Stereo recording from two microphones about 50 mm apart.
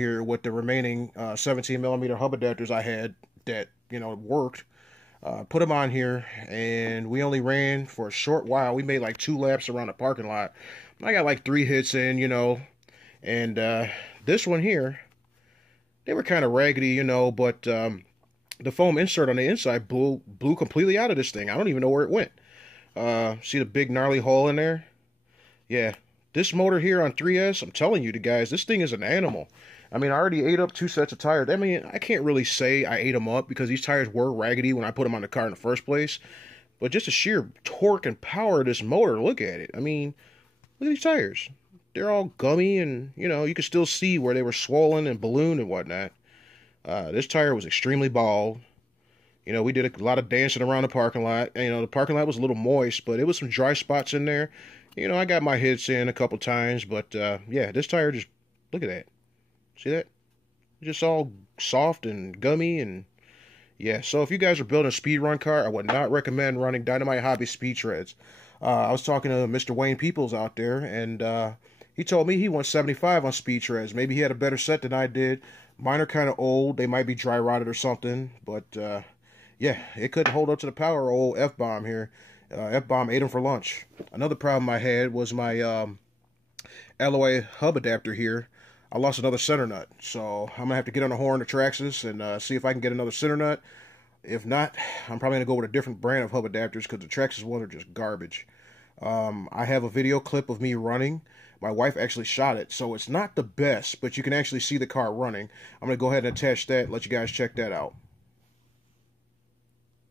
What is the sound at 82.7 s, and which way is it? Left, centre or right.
Speech, left.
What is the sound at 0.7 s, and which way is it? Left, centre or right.
Speech, left.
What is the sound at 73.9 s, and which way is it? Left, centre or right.
Speech, left.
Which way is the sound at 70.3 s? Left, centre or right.
Left.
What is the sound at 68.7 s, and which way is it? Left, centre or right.
Speech, left.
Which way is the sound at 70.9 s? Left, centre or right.
Left.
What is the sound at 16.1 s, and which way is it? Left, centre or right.
Speech, centre.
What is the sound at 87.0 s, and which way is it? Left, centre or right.
Speech, centre.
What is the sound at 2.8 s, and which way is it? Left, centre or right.
Speech, centre.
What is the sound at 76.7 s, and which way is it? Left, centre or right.
Speech, left.